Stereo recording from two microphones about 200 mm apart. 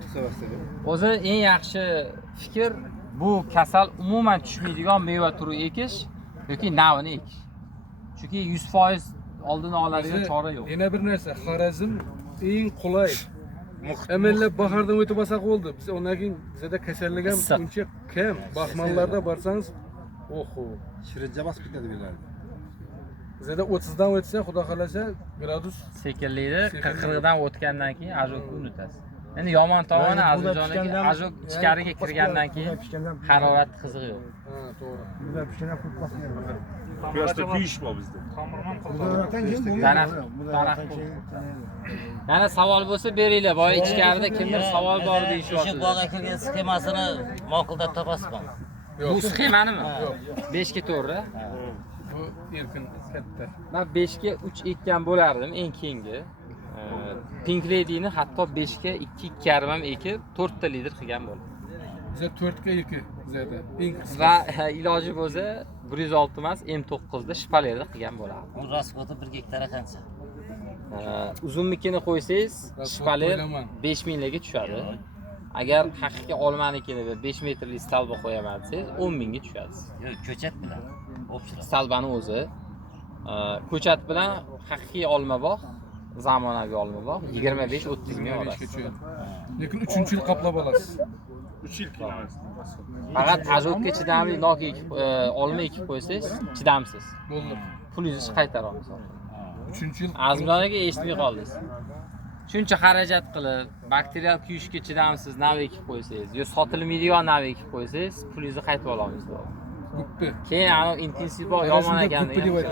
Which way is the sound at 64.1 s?
10° right (ahead or behind).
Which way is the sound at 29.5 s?
50° right (ahead or behind).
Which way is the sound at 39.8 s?
45° right (ahead or behind).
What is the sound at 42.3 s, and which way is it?
Speech, 30° right (ahead or behind).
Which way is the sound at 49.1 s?
70° right (ahead or behind).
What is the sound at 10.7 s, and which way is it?
Speech, 50° left (ahead or behind).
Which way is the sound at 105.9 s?
20° right (ahead or behind).